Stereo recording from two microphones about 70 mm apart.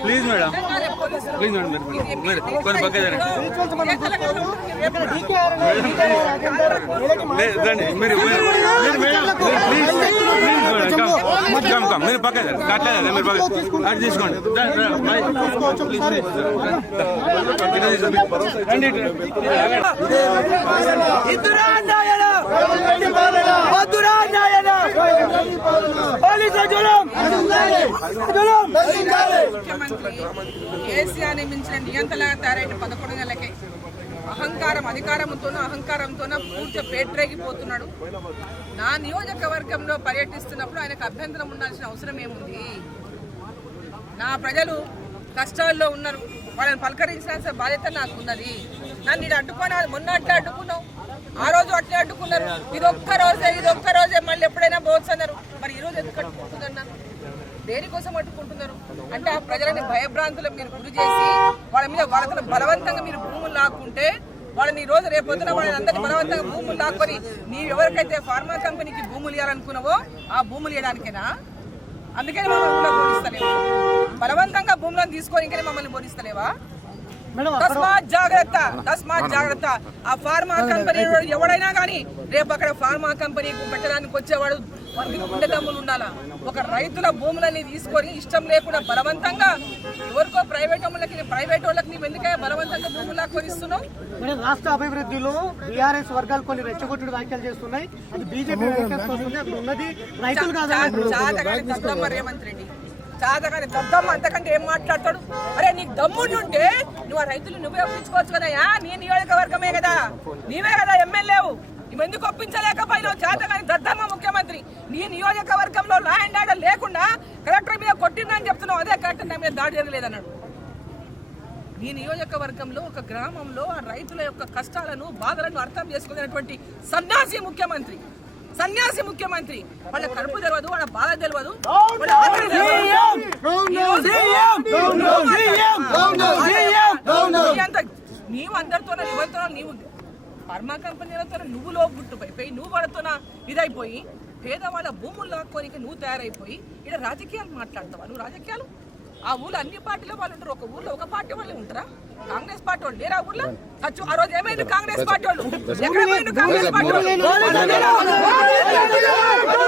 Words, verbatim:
Please madam please madam మీరు కొన్ని పక్క రండి మీరు మీరు పక్క అట్లా మీరు పక్క అది తీసుకోండి కేసీఆర్ని మించిన నియంతలాగా తయారైన పదకొండు నెలలకే అహంకారం అధికారంతోనూ అహంకారంతోనూ పూర్తిగా పేట్రేగిపోతున్నాడు. నా నియోజకవర్గంలో పర్యటిస్తున్నప్పుడు ఆయనకు అభ్యంతరం ఉండాల్సిన అవసరం ఏముంది? నా ప్రజలు కష్టాల్లో ఉన్నారు, వాళ్ళని పలకరించాల్సిన బాధ్యత నాకు ఉన్నది. నన్ను ఇది అడ్డుకోనా? మొన్న అట్లా అడ్డుకున్నావు, ఆ రోజు అట్లా అడ్డుకున్నారు. ఇది ఒక్క రోజే ఇది ఒక్క రోజే మళ్ళీ ఎప్పుడైనా పోవచ్చు అన్నారు. మరి ఈరోజు ఎందుకు అడ్డుకుంటున్నారు? దేనికోసం అడ్డుకుంటున్నారు అంటే ఆ ప్రజలని భయభ్రాంతులకు మీరు గురి చేసి వాళ్ళ మీద వాళ్ళతో బలవంతంగా మీరు భూములు లాక్కుంటే వాళ్ళని ఈ రోజు రేపొద్దున వాళ్ళని అందరినీ బలవంతంగా భూములు లాక్కొని నీ ఎవరికైతే ఫార్మా కంపెనీకి భూములు ఇవ్వాలనుకున్నావో ఆ భూములు ఇవ్వడానికేనా? అందుకని మమ్మల్ని ఊళ్ళో బోధిస్తలేవా? బలవంతంగా భూములను తీసుకొని ఇంకనే మమ్మల్ని బోధిస్తలేవా? తస్మాత్ జాగ్రత్త తస్మాత్ జాగ్రత్త. ఆ ఫార్మా కంపెనీ ఎవడైనా కానీ రేపు అక్కడ ఫార్మా కంపెనీకి పెట్టడానికి వచ్చేవాడు గుండె దమ్ములు ఉండాలా? ఒక రైతుల భూములని తీసుకొని ఇష్టం లేకుండా బలవంతంగా ఎవరికో ప్రైవేట్ వాళ్ళకి ప్రైవేట్ వాళ్ళకి నీవు ఎందుకే బలవంతంగా భూములు లాక్కొనిస్తున్నావు? రాష్ట్ర అభివృద్ధిలో బీఆర్ఎస్ వర్గాలు కొన్ని రెచ్చగొట్టుడు వ్యాఖ్యలు చేస్తున్నాయి. అది బీజేపీ ఉన్నది రైతులు కాదు. చాతగాని దద్దమ్మ రేవంత్ రెడ్డి, చాతగాని దద్దమ్మ అంతకంటే ఏం మాట్లాడతాడు? అరే నీకు దమ్ముంటే నువ్వు ఆ రైతులు నువ్వే ఒప్పించుకోవచ్చు కదా. నీ నియోజకవర్గమే కదా, నీవే కదా ఎమ్మెల్యేవు. నువ్వెందుకు ఒప్పించలేకపోయినావు? చేతగాని దద్దమ్మ ముఖ్యమంత్రి. నీ నియోజకవర్గంలో లా అండ్ ఆర్డర్ లేకుండా కలెక్టర్ మీద కొట్టిందని చెప్తున్నావు. అదే కలెక్టర్ నా మీద దాడి జరగలేదన్నాడు. నీ నియోజకవర్గంలో ఒక గ్రామంలో ఆ రైతుల యొక్క కష్టాలను బాధలను అర్థం చేసుకునేటువంటి సన్యాసి ముఖ్యమంత్రి సన్యాసి ముఖ్యమంత్రి వాళ్ళ కడుపు తెలియదు, వాళ్ళ బాధ తెలియదు. నీవు అందరితో ఎవరితో నీవు ఫార్మా కంపెనీలతో నువ్వు లోపుట్టుపోయి నువ్వు వాళ్ళతో ఇదైపోయి పేదవాళ్ళ భూములు లాక్కోనికి నువ్వు తయారైపోయి ఇక్కడ రాజకీయాలు మాట్లాడతావా? నువ్వు రాజకీయాలు ఆ ఊళ్ళో అన్ని పార్టీలో వాళ్ళు ఉంటారు. ఒక ఊళ్ళో ఒక పార్టీ వాళ్ళే ఉంటారా? కాంగ్రెస్ పార్టీ వాళ్ళు లేరా ఊళ్ళో? అచ్చు ఆ రోజు ఏమైంది కాంగ్రెస్ పార్టీ వాళ్ళు? ఎక్కడ కాంగ్రెస్ పార్టీ వాళ్ళు?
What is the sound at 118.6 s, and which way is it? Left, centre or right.
Speech, centre.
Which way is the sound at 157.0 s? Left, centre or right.
Centre.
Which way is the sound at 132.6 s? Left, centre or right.
Right.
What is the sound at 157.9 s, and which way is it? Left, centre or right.
Speech, left.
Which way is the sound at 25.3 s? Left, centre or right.
Left.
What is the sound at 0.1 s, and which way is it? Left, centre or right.
Chatter, left.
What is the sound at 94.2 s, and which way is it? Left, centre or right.
Speech, centre.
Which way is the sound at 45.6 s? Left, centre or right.
Centre.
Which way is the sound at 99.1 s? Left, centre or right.
Centre.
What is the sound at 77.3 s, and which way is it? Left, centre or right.
A man's voice, centre.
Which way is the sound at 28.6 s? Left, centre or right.
Left.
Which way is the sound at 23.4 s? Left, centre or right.
Centre.